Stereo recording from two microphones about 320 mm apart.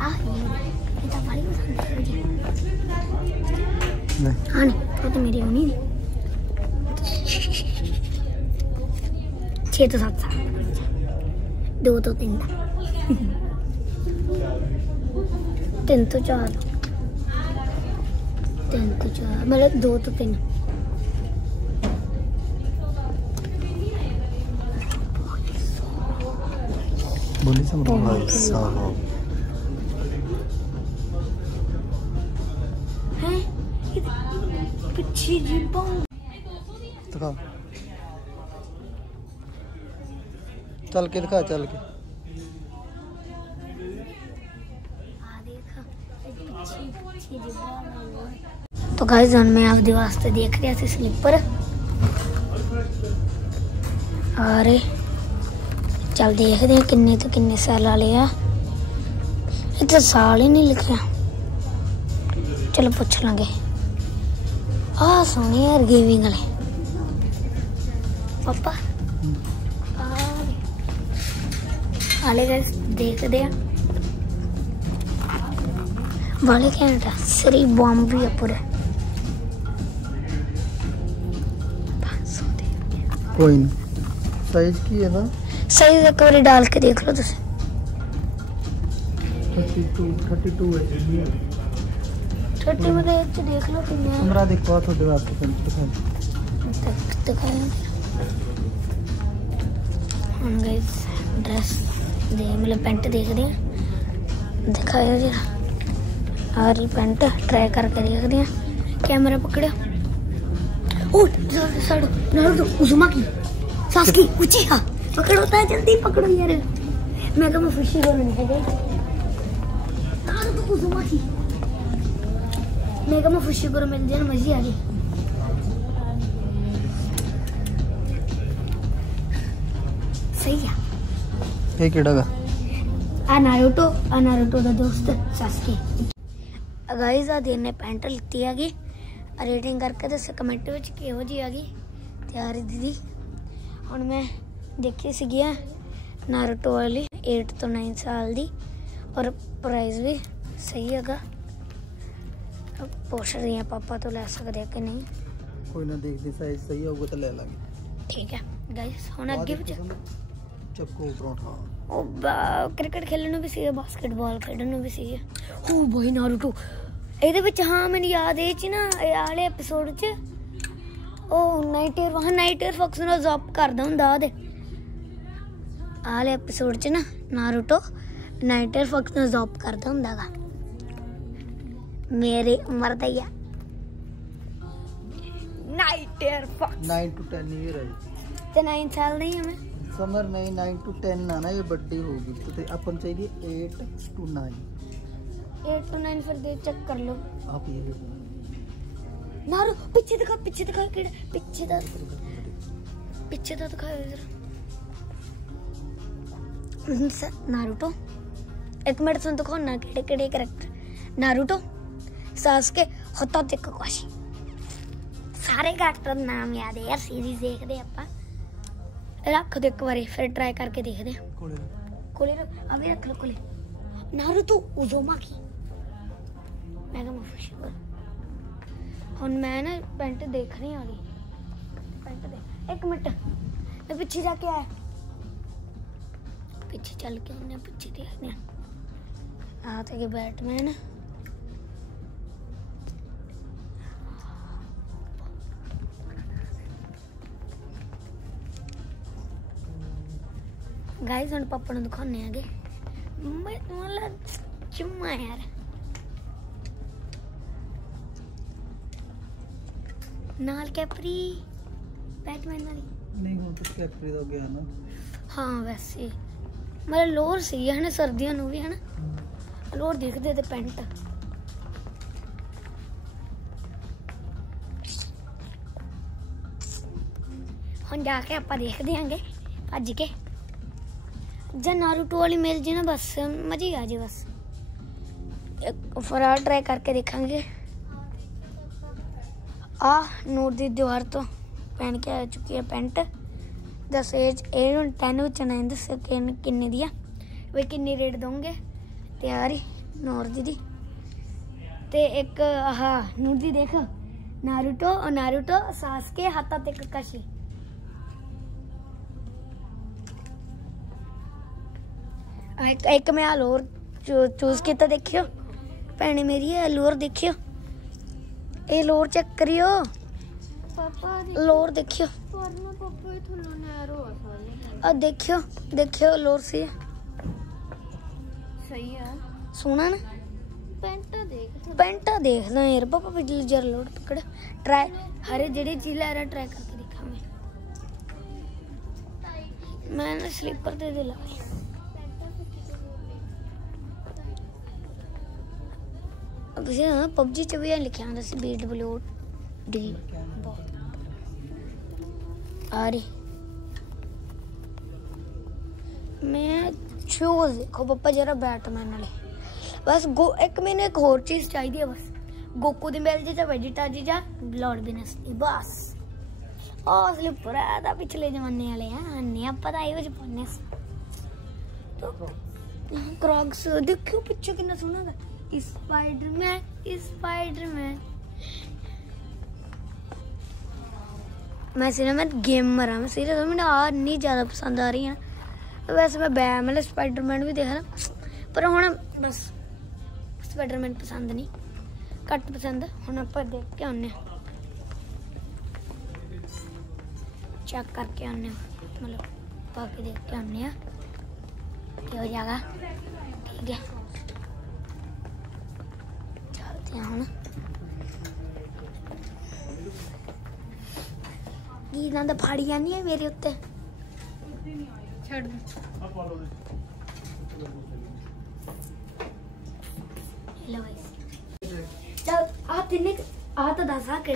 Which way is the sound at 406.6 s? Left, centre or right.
Centre.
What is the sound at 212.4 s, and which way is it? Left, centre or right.
A woman's voice, centre.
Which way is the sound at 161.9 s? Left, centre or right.
Centre.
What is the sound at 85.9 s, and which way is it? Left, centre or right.
A woman's voice, centre.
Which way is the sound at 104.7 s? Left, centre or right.
Centre.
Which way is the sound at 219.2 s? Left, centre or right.
Centre.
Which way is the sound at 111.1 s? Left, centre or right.
Centre.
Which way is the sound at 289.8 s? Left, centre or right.
Centre.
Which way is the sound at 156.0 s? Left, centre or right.
Centre.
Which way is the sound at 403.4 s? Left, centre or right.
Centre.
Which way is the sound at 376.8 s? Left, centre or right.
Centre.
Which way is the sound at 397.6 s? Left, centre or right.
Centre.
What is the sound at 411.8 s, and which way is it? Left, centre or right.
A woman's voice, centre.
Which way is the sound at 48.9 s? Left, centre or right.
Centre.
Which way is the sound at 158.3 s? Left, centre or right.
Centre.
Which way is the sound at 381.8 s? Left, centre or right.
Centre.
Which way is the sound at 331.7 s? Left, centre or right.
Centre.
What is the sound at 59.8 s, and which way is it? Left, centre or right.
A woman's voice, centre.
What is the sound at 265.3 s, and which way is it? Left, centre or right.
A woman's voice, centre.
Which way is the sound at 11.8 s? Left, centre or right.
Centre.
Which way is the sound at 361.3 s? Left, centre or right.
Centre.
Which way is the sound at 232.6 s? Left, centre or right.
Centre.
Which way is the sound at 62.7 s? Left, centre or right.
Centre.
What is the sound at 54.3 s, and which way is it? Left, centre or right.
A woman's voice, centre.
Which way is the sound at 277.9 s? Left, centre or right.
Centre.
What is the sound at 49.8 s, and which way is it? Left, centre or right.
Speech, centre.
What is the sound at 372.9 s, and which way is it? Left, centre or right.
A woman's voice, centre.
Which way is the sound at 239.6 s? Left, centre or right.
Centre.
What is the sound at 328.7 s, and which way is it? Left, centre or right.
A woman's voice, centre.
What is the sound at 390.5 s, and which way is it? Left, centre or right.
A woman's voice, centre.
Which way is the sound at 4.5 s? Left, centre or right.
Centre.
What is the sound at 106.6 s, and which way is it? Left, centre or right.
A woman's voice, centre.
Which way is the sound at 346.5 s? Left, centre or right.
Centre.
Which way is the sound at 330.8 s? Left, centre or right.
Left.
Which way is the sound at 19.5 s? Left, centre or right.
Centre.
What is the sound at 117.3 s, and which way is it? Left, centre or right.
A woman's voice, centre.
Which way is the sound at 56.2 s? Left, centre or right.
Centre.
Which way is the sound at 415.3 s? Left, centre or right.
Centre.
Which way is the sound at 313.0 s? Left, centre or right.
Centre.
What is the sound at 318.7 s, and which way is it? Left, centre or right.
A woman's voice, centre.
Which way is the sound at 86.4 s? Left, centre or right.
Centre.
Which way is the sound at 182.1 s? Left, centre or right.
Centre.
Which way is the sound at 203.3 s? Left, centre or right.
Centre.